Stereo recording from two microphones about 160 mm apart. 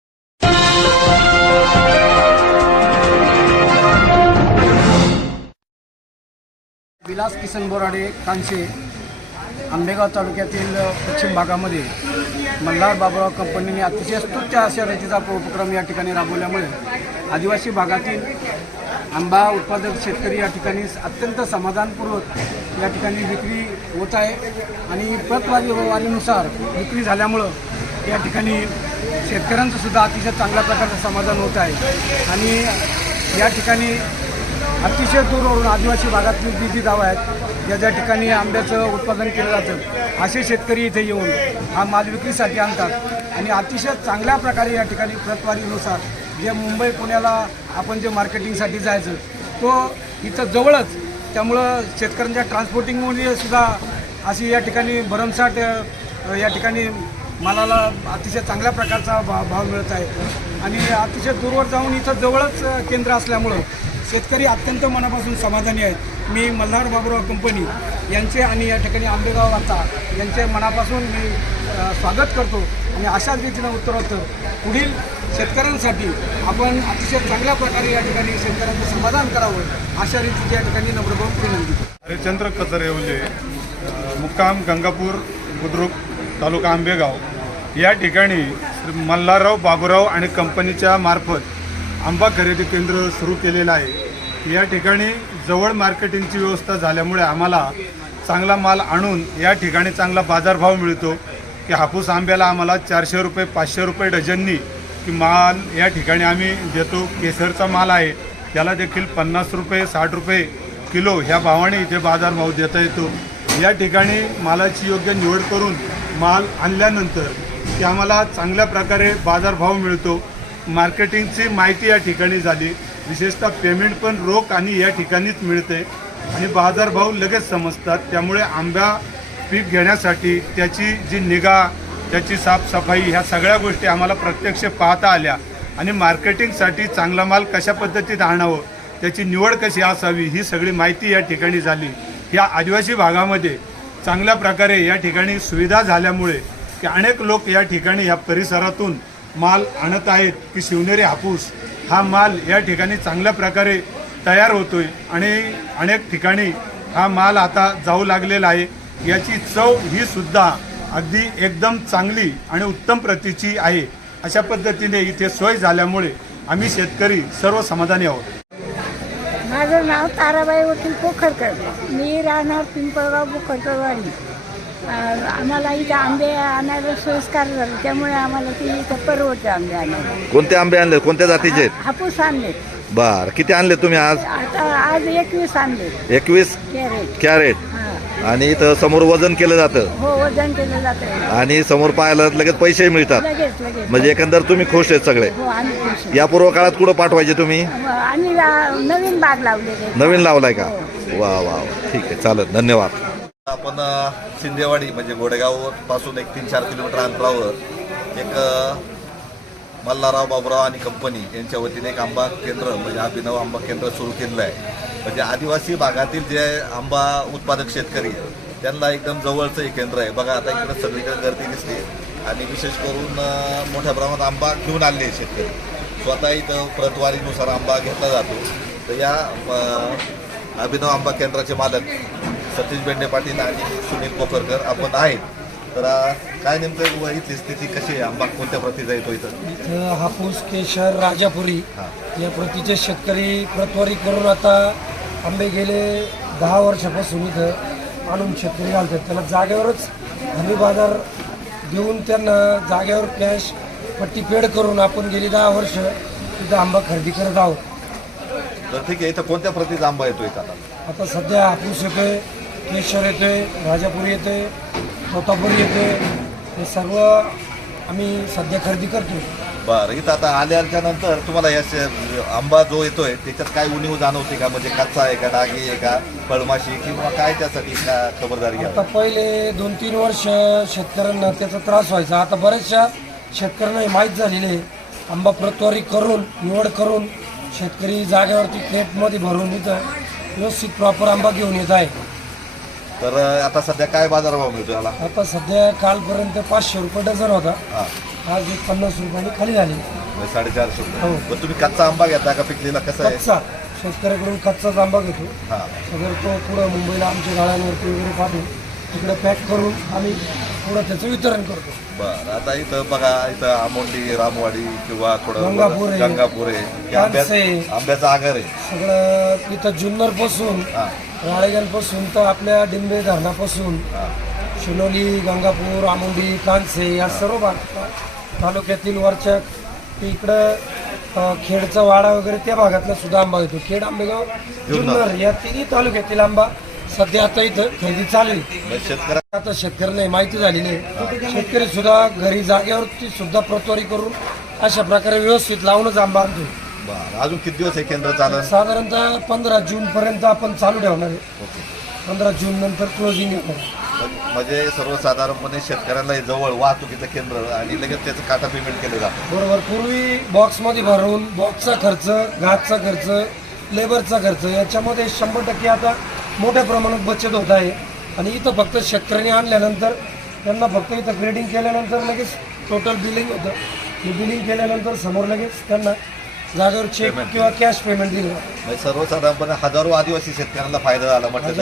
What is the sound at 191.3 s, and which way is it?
A man's voice, 10° right (ahead or behind).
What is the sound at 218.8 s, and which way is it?
Speech, 5° right (ahead or behind).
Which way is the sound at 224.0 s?
50° right (ahead or behind).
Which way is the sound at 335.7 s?
35° right (ahead or behind).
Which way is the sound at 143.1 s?
10° right (ahead or behind).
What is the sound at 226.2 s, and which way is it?
Speech, 55° right (ahead or behind).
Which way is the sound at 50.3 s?
5° left (ahead or behind).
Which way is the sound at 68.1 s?
60° left (ahead or behind).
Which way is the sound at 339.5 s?
40° right (ahead or behind).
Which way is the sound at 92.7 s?
25° right (ahead or behind).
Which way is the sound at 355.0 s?
5° right (ahead or behind).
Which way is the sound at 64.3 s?
50° left (ahead or behind).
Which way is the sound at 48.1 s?
5° right (ahead or behind).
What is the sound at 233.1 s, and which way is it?
A man's voice, 10° right (ahead or behind).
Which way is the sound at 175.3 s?
10° right (ahead or behind).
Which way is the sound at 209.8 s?
5° right (ahead or behind).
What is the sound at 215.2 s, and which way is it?
Speech, 5° right (ahead or behind).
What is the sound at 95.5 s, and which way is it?
A man's voice, 15° right (ahead or behind).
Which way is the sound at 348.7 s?
40° right (ahead or behind).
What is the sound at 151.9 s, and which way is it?
A man's voice, 15° right (ahead or behind).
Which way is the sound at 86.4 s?
5° right (ahead or behind).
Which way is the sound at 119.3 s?
15° right (ahead or behind).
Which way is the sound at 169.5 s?
5° right (ahead or behind).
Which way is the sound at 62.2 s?
15° left (ahead or behind).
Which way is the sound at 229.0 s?
35° right (ahead or behind).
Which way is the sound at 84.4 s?
Centre (ahead or behind).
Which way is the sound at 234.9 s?
10° left (ahead or behind).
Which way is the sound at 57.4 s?
5° right (ahead or behind).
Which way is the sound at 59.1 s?
10° right (ahead or behind).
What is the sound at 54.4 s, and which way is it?
A man's voice, 10° right (ahead or behind).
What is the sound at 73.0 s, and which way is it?
Speech, 15° right (ahead or behind).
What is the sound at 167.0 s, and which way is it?
Speech, 15° right (ahead or behind).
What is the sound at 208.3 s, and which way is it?
A man's voice, centre (ahead or behind).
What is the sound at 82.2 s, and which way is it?
Speech, centre (ahead or behind).